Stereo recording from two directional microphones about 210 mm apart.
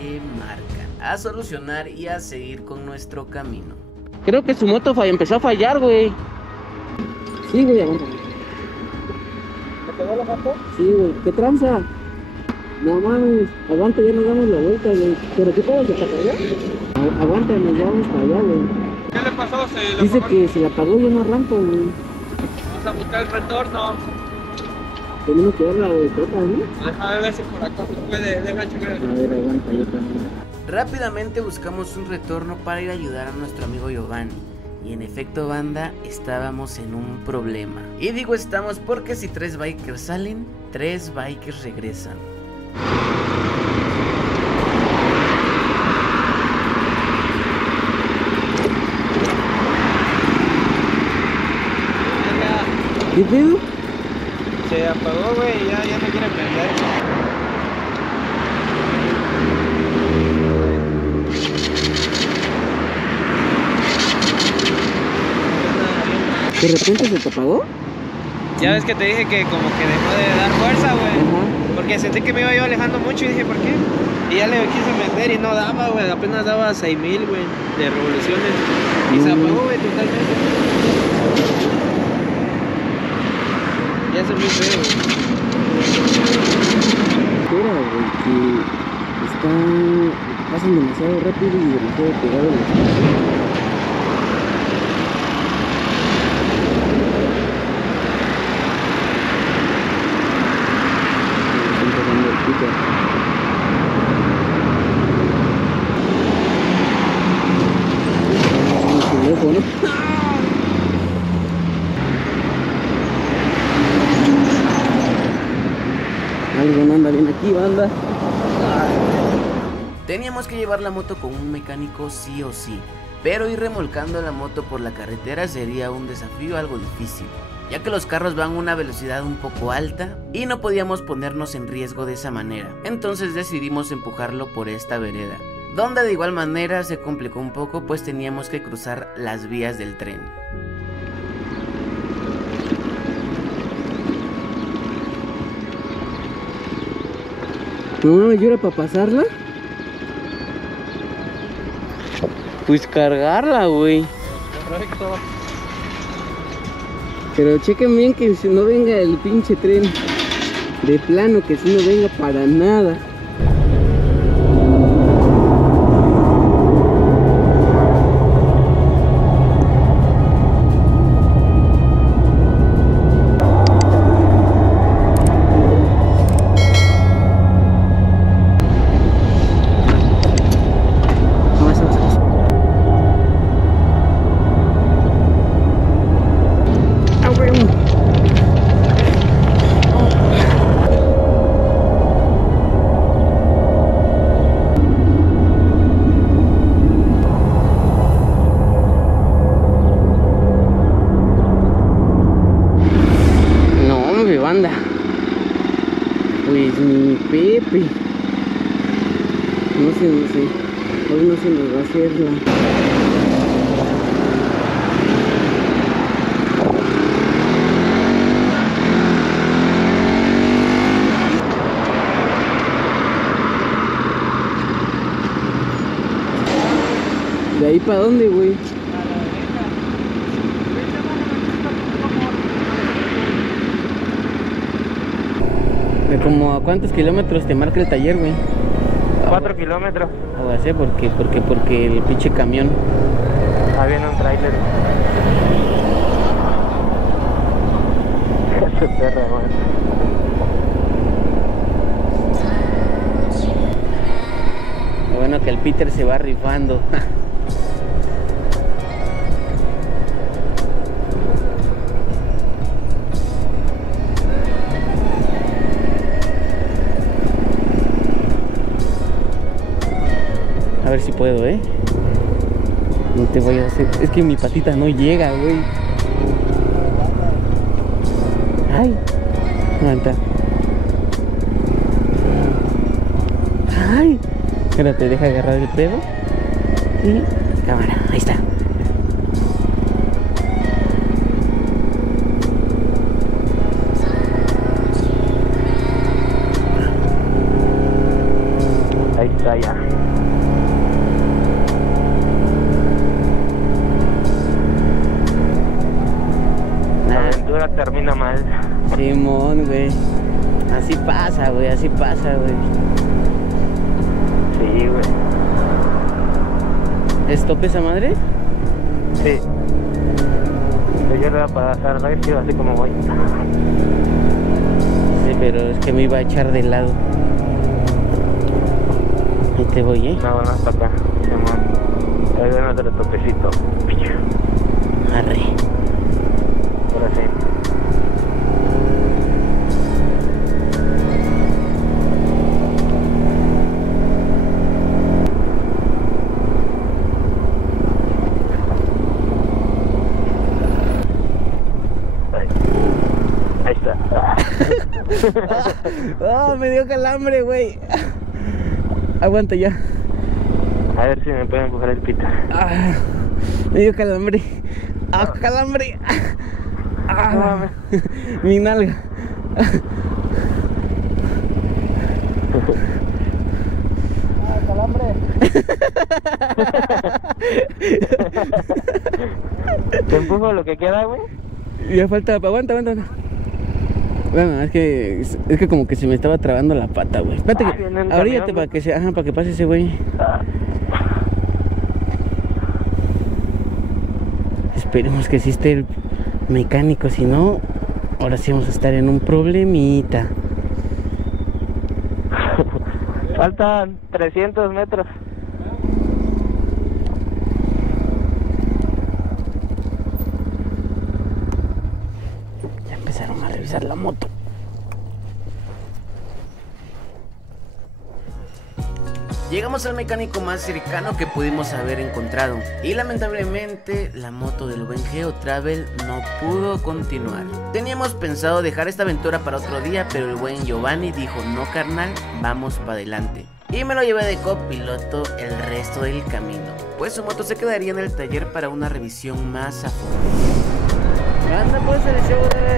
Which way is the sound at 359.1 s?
50° right (ahead or behind).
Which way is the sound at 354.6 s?
50° right (ahead or behind).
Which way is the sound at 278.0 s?
Centre (ahead or behind).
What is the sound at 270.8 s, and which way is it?
Speech, 50° right (ahead or behind).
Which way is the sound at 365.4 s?
55° right (ahead or behind).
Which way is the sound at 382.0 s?
55° right (ahead or behind).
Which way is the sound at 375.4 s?
55° right (ahead or behind).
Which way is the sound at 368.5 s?
55° right (ahead or behind).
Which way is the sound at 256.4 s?
50° right (ahead or behind).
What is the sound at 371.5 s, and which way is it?
Vehicle, 40° right (ahead or behind).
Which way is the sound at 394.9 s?
50° right (ahead or behind).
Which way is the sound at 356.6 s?
60° right (ahead or behind).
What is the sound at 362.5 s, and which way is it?
Speech, 45° right (ahead or behind).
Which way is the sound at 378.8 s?
55° right (ahead or behind).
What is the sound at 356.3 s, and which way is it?
Speech, 45° right (ahead or behind).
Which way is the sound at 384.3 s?
50° right (ahead or behind).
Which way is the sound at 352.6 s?
40° right (ahead or behind).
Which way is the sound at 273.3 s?
Centre (ahead or behind).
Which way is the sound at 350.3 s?
40° right (ahead or behind).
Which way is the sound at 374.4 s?
35° right (ahead or behind).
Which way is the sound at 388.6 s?
50° right (ahead or behind).